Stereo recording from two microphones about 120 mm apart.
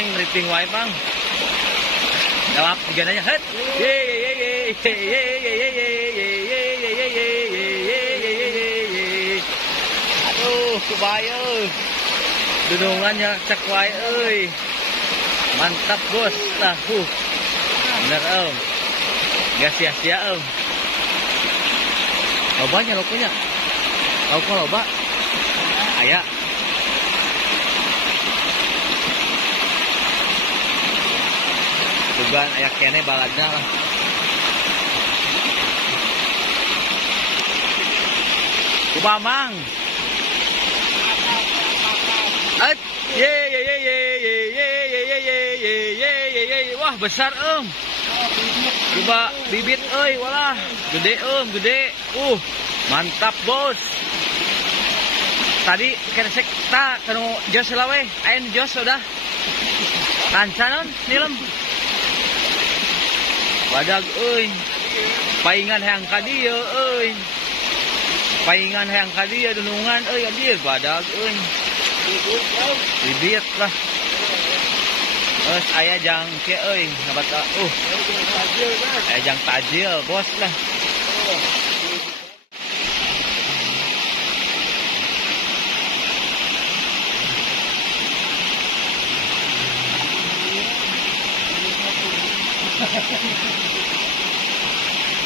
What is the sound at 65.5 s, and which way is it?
Speech, centre (ahead or behind).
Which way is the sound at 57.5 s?
20° right (ahead or behind).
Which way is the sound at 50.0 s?
10° right (ahead or behind).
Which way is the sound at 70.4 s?
20° right (ahead or behind).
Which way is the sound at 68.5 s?
15° right (ahead or behind).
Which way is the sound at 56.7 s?
10° right (ahead or behind).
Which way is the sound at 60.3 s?
15° right (ahead or behind).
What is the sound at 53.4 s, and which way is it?
Speech, 10° right (ahead or behind).